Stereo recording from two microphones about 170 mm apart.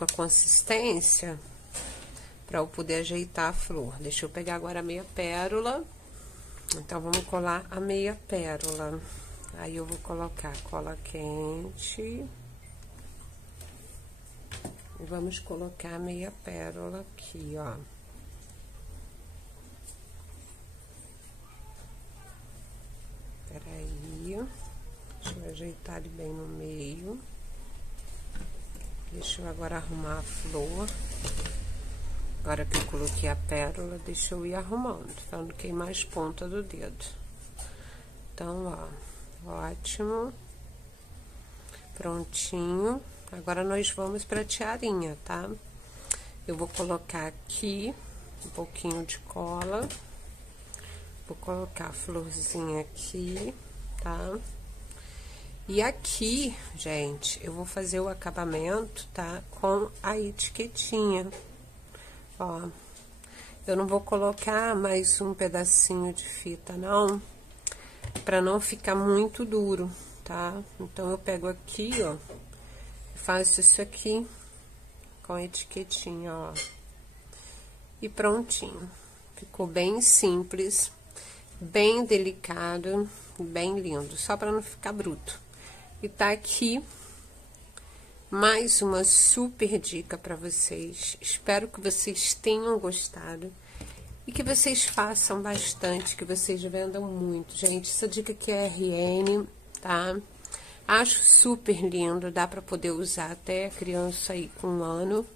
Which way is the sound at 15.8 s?
Centre (ahead or behind).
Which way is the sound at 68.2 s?
5° right (ahead or behind).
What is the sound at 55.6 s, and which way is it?
A woman's voice, centre (ahead or behind).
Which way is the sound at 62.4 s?
15° right (ahead or behind).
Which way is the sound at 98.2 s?
15° left (ahead or behind).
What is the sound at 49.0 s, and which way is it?
Speech, 10° left (ahead or behind).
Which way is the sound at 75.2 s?
15° right (ahead or behind).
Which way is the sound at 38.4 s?
Centre (ahead or behind).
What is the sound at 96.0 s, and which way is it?
Speech, 15° left (ahead or behind).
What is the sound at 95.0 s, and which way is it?
A woman's voice, 10° right (ahead or behind).